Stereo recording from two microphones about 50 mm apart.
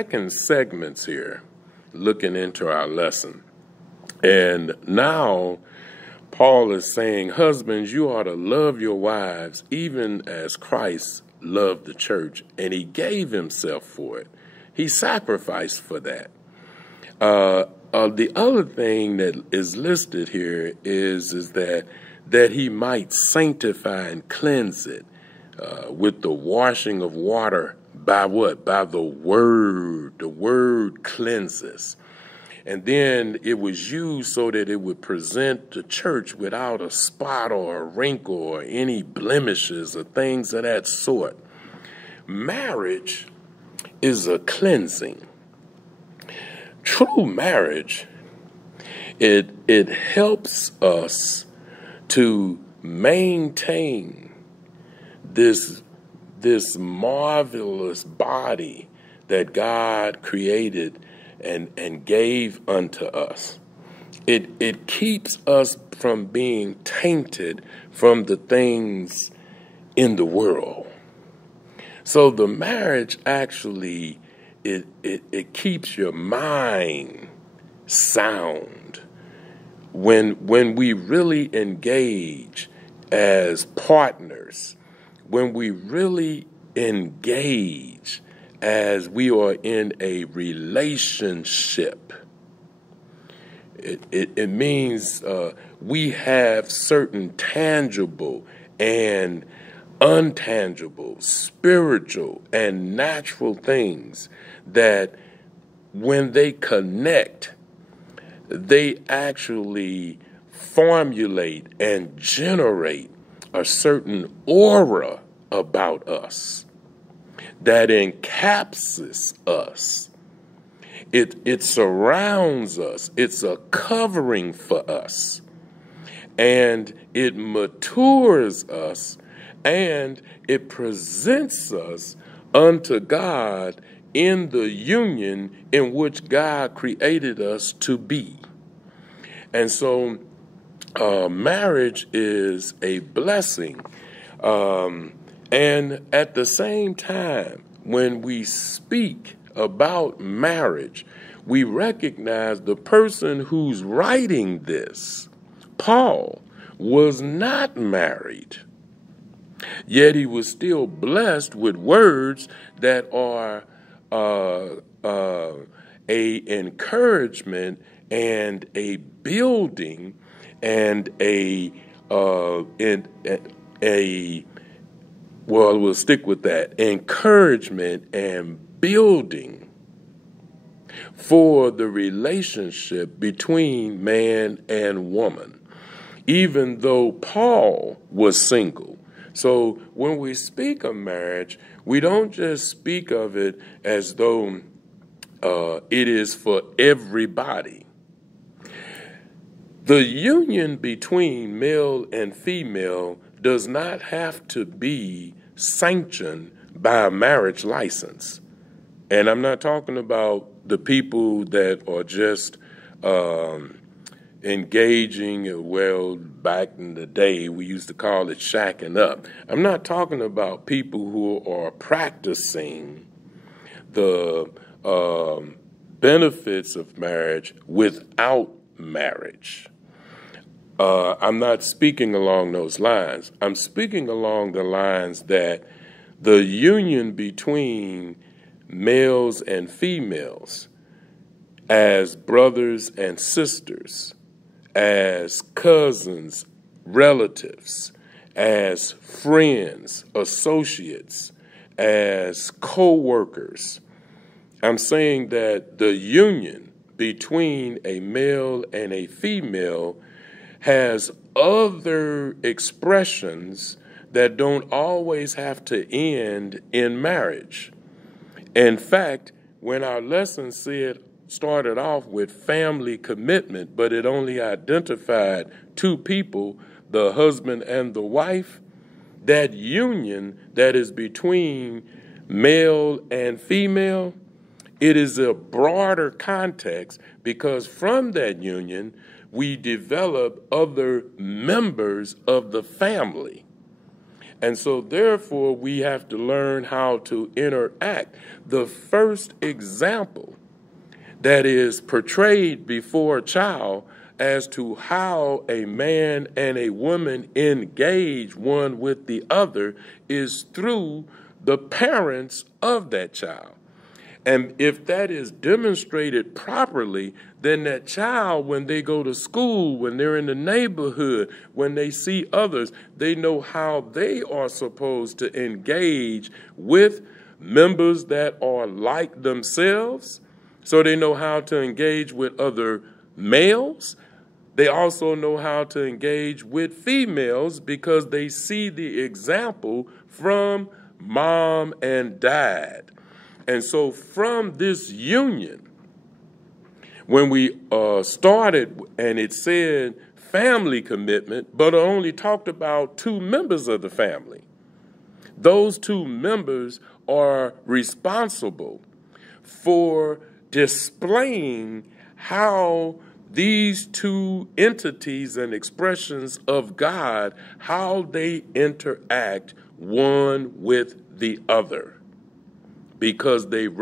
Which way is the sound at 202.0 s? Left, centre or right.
Centre.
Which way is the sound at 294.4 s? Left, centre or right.
Left.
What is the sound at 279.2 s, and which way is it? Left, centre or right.
Speech, left.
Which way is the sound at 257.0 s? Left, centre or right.
Left.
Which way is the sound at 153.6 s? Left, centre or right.
Centre.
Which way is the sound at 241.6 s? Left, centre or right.
Left.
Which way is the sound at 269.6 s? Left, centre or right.
Left.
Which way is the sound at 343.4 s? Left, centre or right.
Left.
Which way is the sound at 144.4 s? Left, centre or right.
Left.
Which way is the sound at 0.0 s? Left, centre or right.
Left.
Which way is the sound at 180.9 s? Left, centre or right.
Left.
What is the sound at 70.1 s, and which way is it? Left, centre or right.
Speech, left.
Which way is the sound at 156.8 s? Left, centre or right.
Left.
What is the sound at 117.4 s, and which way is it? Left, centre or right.
A man's voice, left.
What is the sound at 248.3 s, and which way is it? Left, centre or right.
Speech, left.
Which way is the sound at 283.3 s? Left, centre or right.
Centre.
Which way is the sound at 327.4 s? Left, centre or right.
Left.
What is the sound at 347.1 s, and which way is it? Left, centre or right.
Speech, left.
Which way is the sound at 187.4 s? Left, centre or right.
Left.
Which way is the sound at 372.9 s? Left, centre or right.
Left.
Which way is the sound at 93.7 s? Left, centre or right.
Centre.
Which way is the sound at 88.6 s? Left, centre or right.
Centre.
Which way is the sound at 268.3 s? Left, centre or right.
Centre.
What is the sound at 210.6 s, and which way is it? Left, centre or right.
A man's voice, left.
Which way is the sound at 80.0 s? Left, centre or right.
Left.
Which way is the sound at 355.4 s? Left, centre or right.
Left.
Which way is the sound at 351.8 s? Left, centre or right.
Left.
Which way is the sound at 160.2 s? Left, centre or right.
Left.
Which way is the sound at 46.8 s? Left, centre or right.
Left.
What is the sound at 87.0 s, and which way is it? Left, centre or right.
Speech, left.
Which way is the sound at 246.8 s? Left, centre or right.
Centre.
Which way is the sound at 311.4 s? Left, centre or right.
Left.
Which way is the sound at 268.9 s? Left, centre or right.
Centre.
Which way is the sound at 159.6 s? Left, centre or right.
Left.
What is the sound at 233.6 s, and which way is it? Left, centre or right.
Speech, left.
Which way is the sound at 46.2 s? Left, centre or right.
Left.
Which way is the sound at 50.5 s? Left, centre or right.
Left.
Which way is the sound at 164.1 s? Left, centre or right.
Left.